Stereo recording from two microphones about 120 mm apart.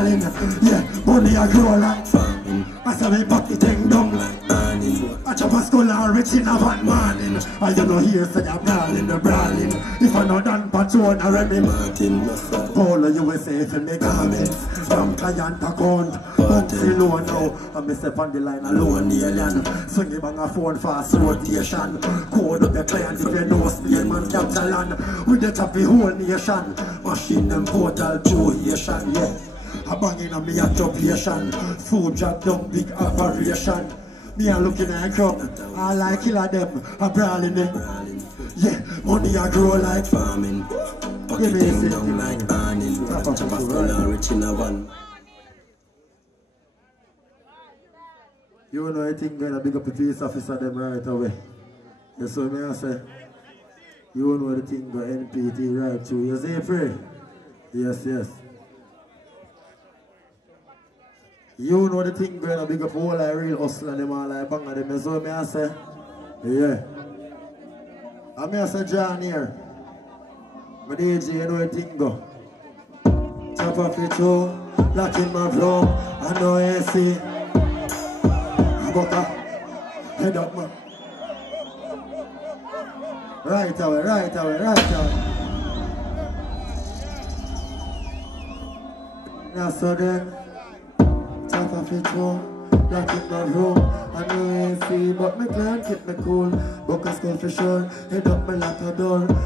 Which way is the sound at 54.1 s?
25° left (ahead or behind).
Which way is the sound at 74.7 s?
25° left (ahead or behind).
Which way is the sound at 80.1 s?
25° left (ahead or behind).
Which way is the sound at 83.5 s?
25° left (ahead or behind).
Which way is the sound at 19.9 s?
30° left (ahead or behind).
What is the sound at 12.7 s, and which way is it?
Music, 25° left (ahead or behind).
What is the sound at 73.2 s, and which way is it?
Music, 25° left (ahead or behind).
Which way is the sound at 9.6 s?
35° left (ahead or behind).